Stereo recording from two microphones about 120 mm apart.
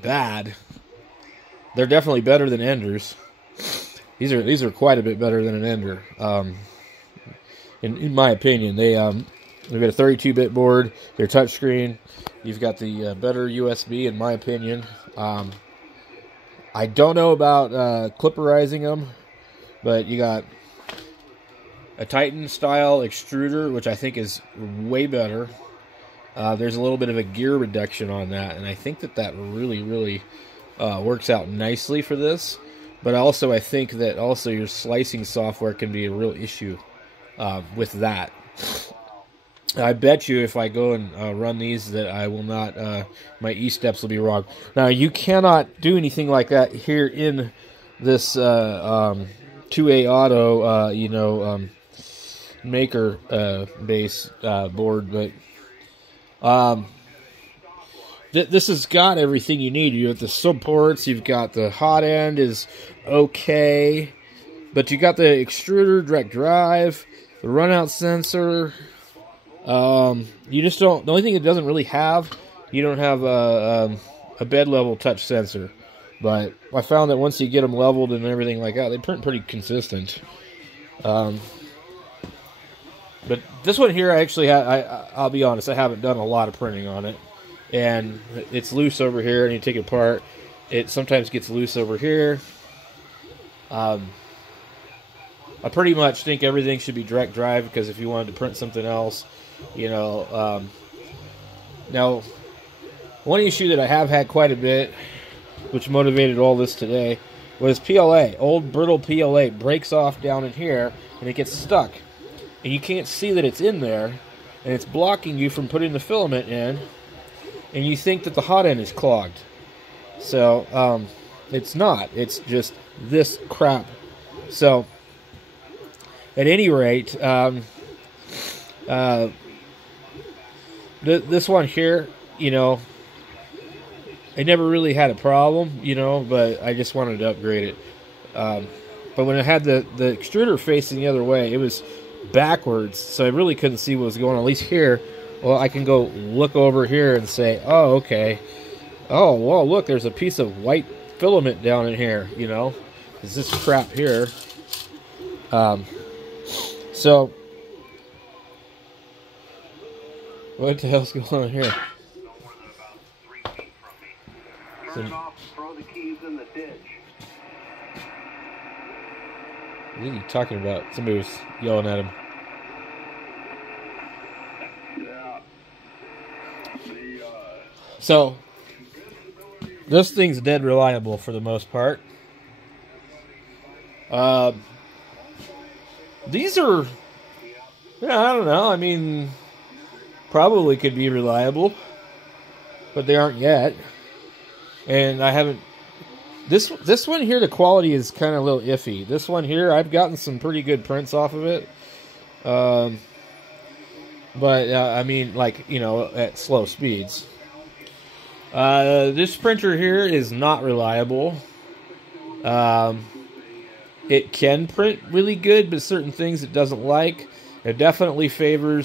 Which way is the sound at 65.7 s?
35° right (ahead or behind).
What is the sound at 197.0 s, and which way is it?
Speech, 25° right (ahead or behind).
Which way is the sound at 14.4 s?
40° right (ahead or behind).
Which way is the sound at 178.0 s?
90° right.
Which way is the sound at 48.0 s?
30° right (ahead or behind).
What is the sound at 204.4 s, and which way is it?
Speech, 40° right (ahead or behind).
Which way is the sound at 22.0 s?
20° right (ahead or behind).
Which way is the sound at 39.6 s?
35° right (ahead or behind).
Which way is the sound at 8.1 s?
40° right (ahead or behind).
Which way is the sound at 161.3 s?
90° right.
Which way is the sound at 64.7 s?
30° right (ahead or behind).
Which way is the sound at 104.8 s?
10° right (ahead or behind).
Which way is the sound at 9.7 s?
30° right (ahead or behind).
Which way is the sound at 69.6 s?
70° right (ahead or behind).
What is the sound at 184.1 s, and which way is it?
Speech, 30° right (ahead or behind).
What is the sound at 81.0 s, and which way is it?
Speech, 40° right (ahead or behind).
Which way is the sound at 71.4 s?
25° right (ahead or behind).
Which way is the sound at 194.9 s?
25° right (ahead or behind).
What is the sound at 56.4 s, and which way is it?
Speech, 45° right (ahead or behind).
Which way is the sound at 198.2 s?
10° right (ahead or behind).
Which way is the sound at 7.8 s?
30° right (ahead or behind).